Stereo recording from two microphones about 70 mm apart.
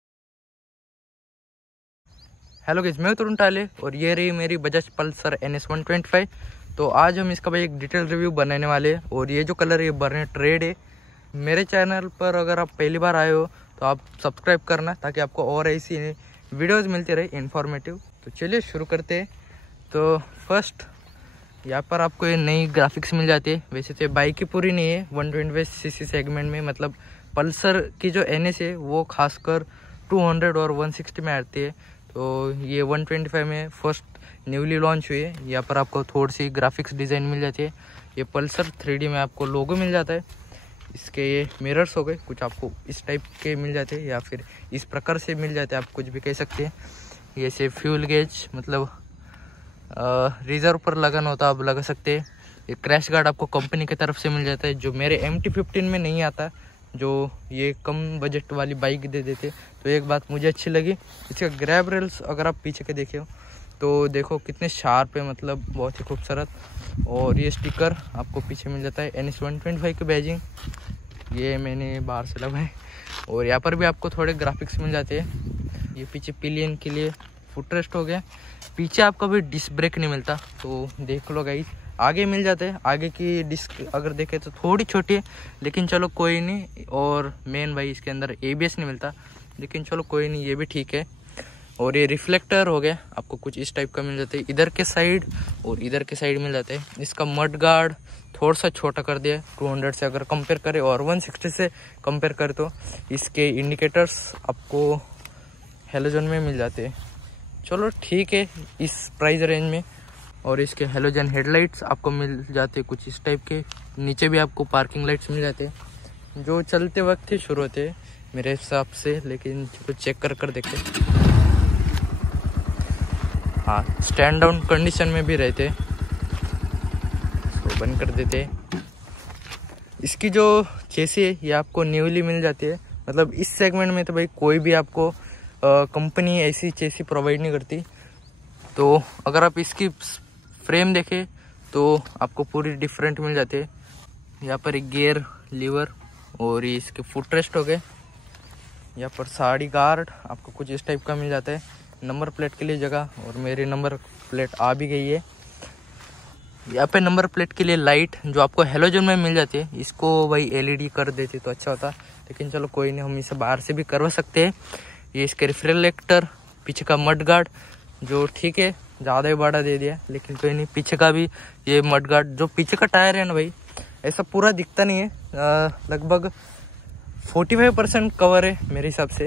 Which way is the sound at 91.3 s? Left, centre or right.
Right.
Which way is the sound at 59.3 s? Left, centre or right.
Right.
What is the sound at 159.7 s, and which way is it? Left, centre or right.
Speech, right.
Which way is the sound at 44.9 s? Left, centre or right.
Right.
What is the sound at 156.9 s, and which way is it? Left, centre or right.
Speech, centre.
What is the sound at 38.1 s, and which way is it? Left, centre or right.
Speech, centre.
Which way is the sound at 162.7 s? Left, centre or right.
Right.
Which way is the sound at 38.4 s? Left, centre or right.
Right.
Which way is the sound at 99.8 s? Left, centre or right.
Right.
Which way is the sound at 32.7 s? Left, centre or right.
Right.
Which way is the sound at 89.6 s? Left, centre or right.
Right.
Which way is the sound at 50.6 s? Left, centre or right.
Right.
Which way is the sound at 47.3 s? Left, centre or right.
Right.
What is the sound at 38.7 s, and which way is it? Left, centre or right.
Speech, centre.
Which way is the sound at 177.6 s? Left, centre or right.
Right.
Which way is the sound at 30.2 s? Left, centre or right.
Right.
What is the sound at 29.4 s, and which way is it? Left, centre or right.
Speech, centre.